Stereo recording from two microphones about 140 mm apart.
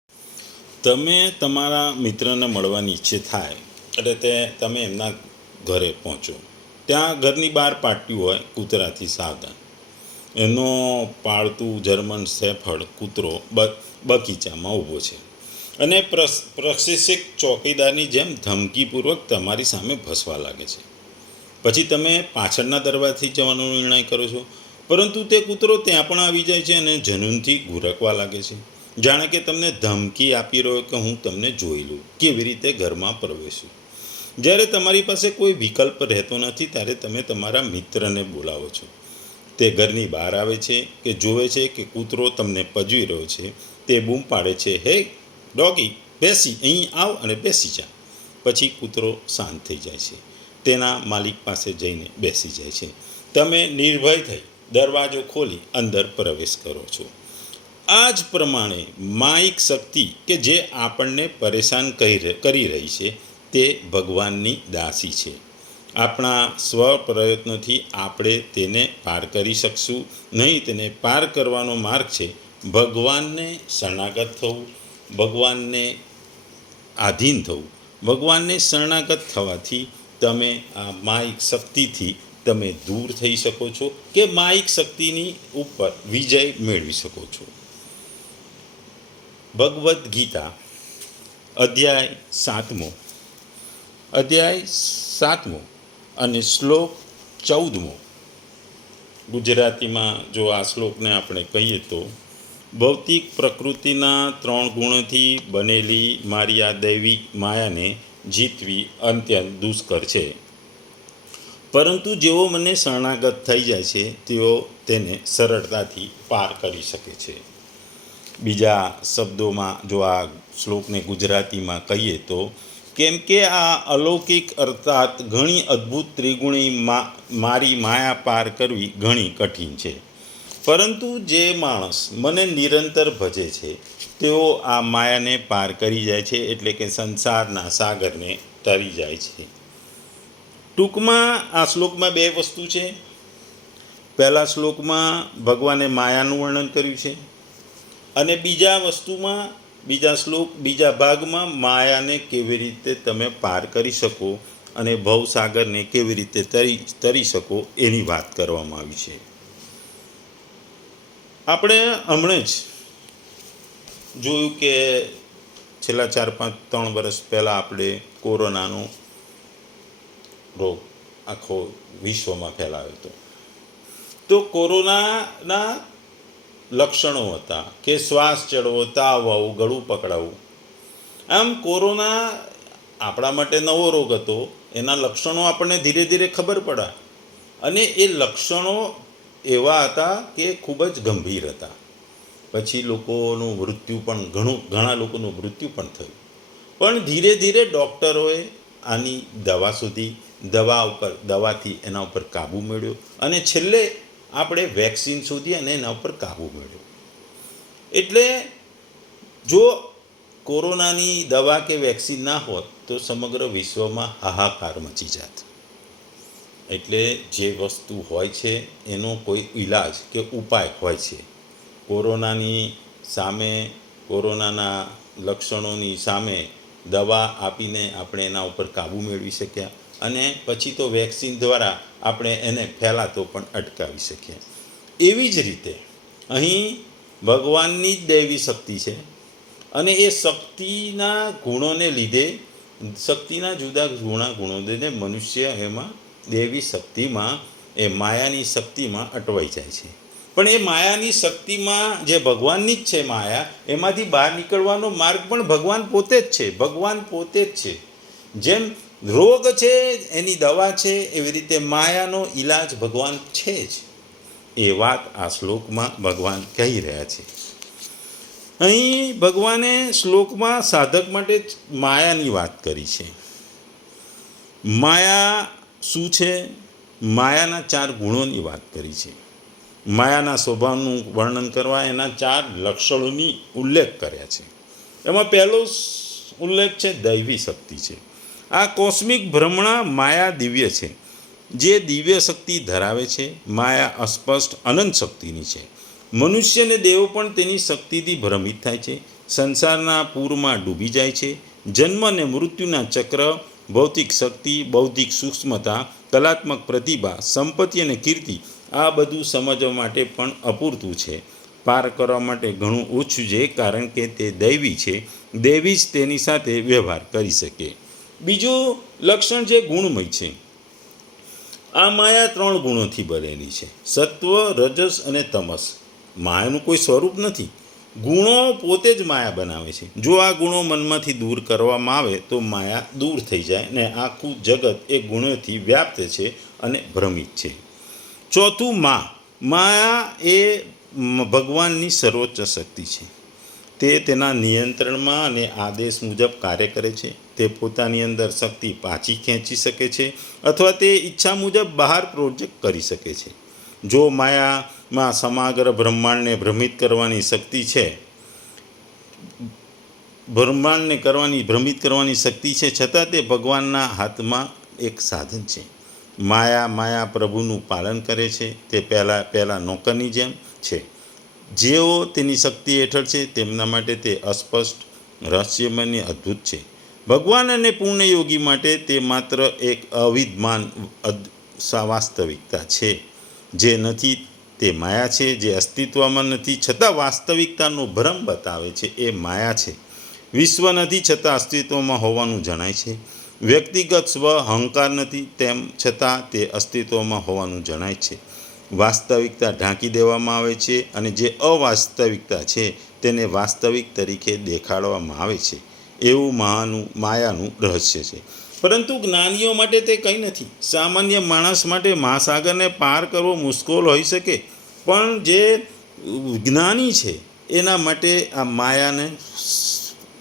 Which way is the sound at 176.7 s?
30° left (ahead or behind).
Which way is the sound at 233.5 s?
20° left (ahead or behind).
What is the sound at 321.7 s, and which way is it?
A man's voice, 30° left (ahead or behind).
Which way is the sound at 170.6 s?
30° left (ahead or behind).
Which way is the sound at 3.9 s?
40° left (ahead or behind).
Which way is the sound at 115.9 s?
45° left (ahead or behind).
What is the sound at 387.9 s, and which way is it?
A man's voice, 30° left (ahead or behind).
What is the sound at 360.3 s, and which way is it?
A man's voice, 15° left (ahead or behind).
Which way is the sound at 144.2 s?
25° left (ahead or behind).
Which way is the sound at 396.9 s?
15° left (ahead or behind).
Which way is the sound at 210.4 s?
30° left (ahead or behind).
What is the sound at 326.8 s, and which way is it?
A man's voice, 25° left (ahead or behind).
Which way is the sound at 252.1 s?
25° left (ahead or behind).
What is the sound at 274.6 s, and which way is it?
A man's voice, 15° left (ahead or behind).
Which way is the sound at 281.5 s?
25° left (ahead or behind).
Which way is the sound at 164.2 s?
60° left (ahead or behind).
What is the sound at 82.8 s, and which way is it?
Speech, 30° left (ahead or behind).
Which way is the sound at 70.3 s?
30° left (ahead or behind).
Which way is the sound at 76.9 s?
25° left (ahead or behind).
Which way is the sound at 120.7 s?
20° left (ahead or behind).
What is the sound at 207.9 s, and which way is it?
A man's voice, 30° left (ahead or behind).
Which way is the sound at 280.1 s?
25° left (ahead or behind).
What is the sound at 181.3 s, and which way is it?
A man's voice, 30° left (ahead or behind).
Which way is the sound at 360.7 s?
30° left (ahead or behind).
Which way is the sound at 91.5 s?
25° left (ahead or behind).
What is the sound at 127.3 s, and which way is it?
A man's voice, 25° left (ahead or behind).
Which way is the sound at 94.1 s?
30° left (ahead or behind).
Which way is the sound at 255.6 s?
15° left (ahead or behind).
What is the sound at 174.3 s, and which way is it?
Speech, 35° left (ahead or behind).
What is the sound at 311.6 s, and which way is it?
A man's voice, 25° left (ahead or behind).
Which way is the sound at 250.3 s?
35° left (ahead or behind).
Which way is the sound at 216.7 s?
35° left (ahead or behind).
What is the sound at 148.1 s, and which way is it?
A man's voice, 35° left (ahead or behind).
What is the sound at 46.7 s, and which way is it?
Speech, 35° left (ahead or behind).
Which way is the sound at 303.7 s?
30° left (ahead or behind).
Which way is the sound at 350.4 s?
25° left (ahead or behind).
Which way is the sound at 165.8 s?
20° left (ahead or behind).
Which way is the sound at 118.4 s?
5° left (ahead or behind).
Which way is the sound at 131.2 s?
30° left (ahead or behind).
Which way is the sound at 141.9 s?
35° left (ahead or behind).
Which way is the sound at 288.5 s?
25° left (ahead or behind).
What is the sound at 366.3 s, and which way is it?
A man's voice, 25° left (ahead or behind).